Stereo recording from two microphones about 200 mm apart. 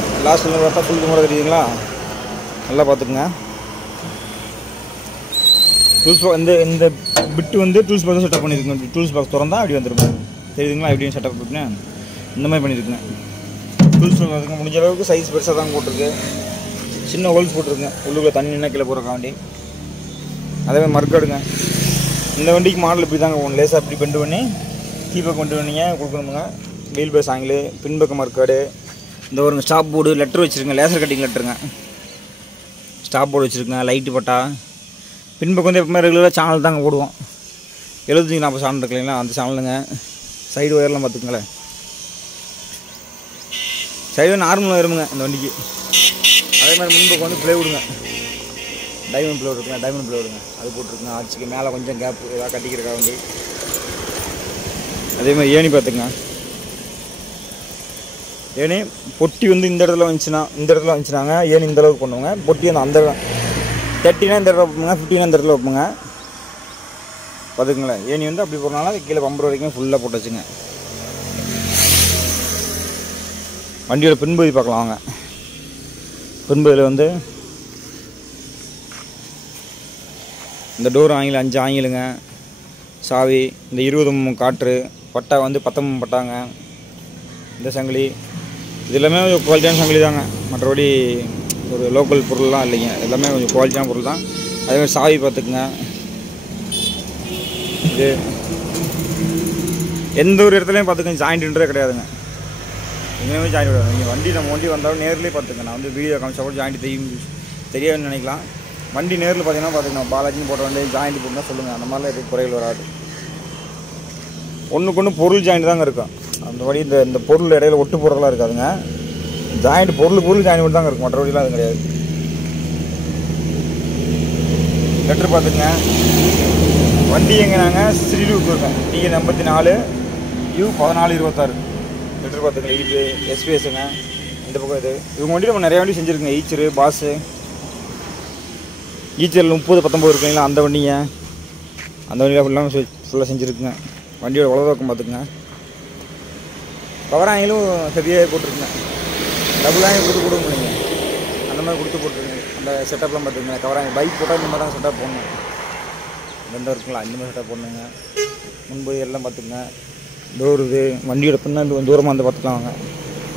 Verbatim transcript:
லாஸ்ட்டில் பார்த்தா full camera தெரியுங்களா, நல்லா பார்த்துக்குங்க. டூல்ஸ் பாக்ஸ் இந்த இந்த பிட்டு வந்து tools box setup பண்ணியிருக்குங்க. Tools box திறந்தா அப்படி வந்துருக்கும், தெரியுதுங்களா? எப்படியும் செட்டப் பண்ணினா இந்த மாதிரி பண்ணியிருக்குங்க. டூல்ஸ் பாக்ஸ் முடிஞ்ச அளவுக்கு சைஸ் பெருசாக தான் போட்டிருக்கு, சின்ன ஹோல்ஸ் போட்டிருக்குங்க உள்ளுக்குள்ள தண்ணி என்ன கீழே போகிறக்காண்டி. அதேமாதிரி மறுக்காடுங்க. இந்த வண்டிக்கு மாடல் இப்படி தாங்க ஒன்று லேசாக அப்படி பெண்டு பண்ணி கீப்பை கொண்டு வந்தீங்க கொடுக்கணுமுங்க. வீல் பேஸ் ஆங்கிலு, பின்பக்கம் மறுக்காடு, இந்த ஒரு ஸ்டாப் போர்டு, லெட்டர் வச்சுருங்க, laser cutting லெட்டருங்க, stop board வச்சுருக்குங்க, light பட்டா. பின்பக்கம் வந்து எப்பவுமே ரெகுலராக சேனல் தாங்க போடுவோம், எழுபத்தஞ்சி நாற்பது சேனல் இருக்கு இல்லைங்களா, அந்த சேனலுங்க. சைடு ஒயர்லாம் பார்த்துக்குங்களேன், சைடு நார்மலாக வருமுங்க இந்த வண்டிக்கு. அதே மாதிரி முன்பக்கம் வந்து ப்ளே விடுங்க, டைமண்ட் ப்ளே இருக்குங்க, டைமண்ட் ப்ளே விடுங்க, அது போட்டிருக்குங்க. ஆச்சுக்கு மேலே கொஞ்சம் கேப் ஏதாவது கட்டிக்கிறக்கா வண்டி. அதே மாதிரி ஏணி பார்த்துங்க, ஏணி பொட்டி வந்து இந்த இடத்துல வந்துச்சுன்னா இந்த இடத்துல வந்துச்சுனாங்க ஏணி இந்த அளவுக்கு பண்ணுவோங்க. பொட்டி வந்து அந்த தேர்ட்டினா இந்த இடத்துல வைப்போங்க, ஃபிஃப்டினா இந்த இடத்துல வைப்போங்க. பார்த்துக்குங்களேன், ஏணி வந்து அப்படி போகிறனால கீழே பம்பர் வரைக்கும் ஃபுல்லாக போட்டு வச்சுங்க. வண்டியோட பின்பகுதி பார்க்கலாம் வாங்க. பின்பகுதியில் வந்து இந்த டோர் ஆங்கில அஞ்சு ஆங்கிலுங்க, சாவி, இந்த இருபது காற்று பட்டா வந்து பத்தொம்பது பட்டாங்க, இந்த சங்கிலி இது எல்லாமே கொஞ்சம் குவாலிட்டியான சங்கிலி தாங்க. மற்றபடி ஒரு லோக்கல் பொருள்லாம் இல்லைங்க, எல்லாமே கொஞ்சம் குவாலிட்டியான பொருள் தான். அதேமாதிரி சாவி பார்த்துக்குங்க. இது எந்த ஒரு இடத்துலையும் பார்த்துக்கங்க ஜாயிண்ட்டுன்றே கிடையாதுங்க, எங்கேயுமே ஜாயிண்ட் கிடையாது. நீங்கள் வண்டி நம்ம வண்டி வந்தாலும் நேர்லேயே பார்த்துங்க. நான் வந்து வீடியோ காமிச்சா கூட ஜாயிண்ட் தெரியும் தெரியாதுன்னு நினைக்கலாம். வண்டி நேரில் பார்த்தீங்கன்னா பார்த்துக்கணும், பாலாஜின்னு போட்ட வண்டி ஜாயிண்ட் போட்டுனா சொல்லுங்கள், அந்த மாதிரிலாம் எதுவும் குறைகள் வராது. ஒன்றுக்கு ஒன்று பொருள் ஜாயிண்ட் தாங்க இருக்கும். அந்த வழி இந்த இந்த பொருள் இடையில ஒட்டு போடுறதெல்லாம் இருக்காதுங்க. ஜாயிண்ட் பொருள் பொருள் ஜாயிண்ட் மட்டும் தாங்க இருக்கும், மற்ற வழியெலாம் அது கிடையாது. லெட்டர் பார்த்துங்க. வண்டி எங்கே நாங்கள் ஸ்ரீலூருக்கு இருக்கோம், டிஎன் எண்பத்தி நாலு யூ பதினாலு இருபத்தாறு. லெட்டர் பார்த்துங்க. இது எஸ்பிஎஸ்ங்க, இந்த பக்கம் இது. இவங்க வண்டி நம்ம நிறைய வண்டி செஞ்சுருக்குங்க. ஈச்சரு, பாஸு, ஈச்சரில் முப்பது பத்தொம்பது இருக்குங்களா, அந்த வண்டிங்க அந்த வண்டியில் ஃபுல்லாக ஃபுல்லாக செஞ்சுருக்குங்க. வண்டியோட உலகம் பார்த்துக்குங்க. பவர் ஆங்கிலும் ஹெவியாக போட்டிருக்குங்க, டபுள் ஆங்கில் கொடுத்து கொடுக்க முடியுங்க, அந்த மாதிரி கொடுத்து போட்டுருங்க. அந்த செட்டப்லாம் பார்த்துக்குங்க. கவர் ஆங்கில் பைக் போட்டால் இந்த மாதிரி தான் செட்டப் போடணும், ரெண்டும் இருக்குங்களா, இந்த மாதிரி செட்டப் போடணுங்க. முன்பு எல்லாம் பார்த்துக்குங்க. டோர் இது வண்டியோட பின்னாடி கொஞ்சம் தூரமாக வந்து பார்த்துக்கலாம் வாங்க.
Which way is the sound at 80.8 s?
5° left (ahead or behind).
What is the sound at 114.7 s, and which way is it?
Speech, 10° left (ahead or behind).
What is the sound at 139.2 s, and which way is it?
Speech, centre (ahead or behind).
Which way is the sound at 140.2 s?
5° right (ahead or behind).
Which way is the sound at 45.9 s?
35° left (ahead or behind).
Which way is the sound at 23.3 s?
10° left (ahead or behind).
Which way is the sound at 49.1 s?
15° right (ahead or behind).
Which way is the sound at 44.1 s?
Centre (ahead or behind).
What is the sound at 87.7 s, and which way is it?
Speech, 10° left (ahead or behind).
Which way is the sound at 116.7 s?
10° left (ahead or behind).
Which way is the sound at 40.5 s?
10° left (ahead or behind).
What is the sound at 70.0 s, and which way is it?
Speech, 5° left (ahead or behind).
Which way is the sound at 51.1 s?
15° right (ahead or behind).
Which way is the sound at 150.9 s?
35° left (ahead or behind).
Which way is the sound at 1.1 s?
Centre (ahead or behind).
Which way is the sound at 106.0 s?
5° right (ahead or behind).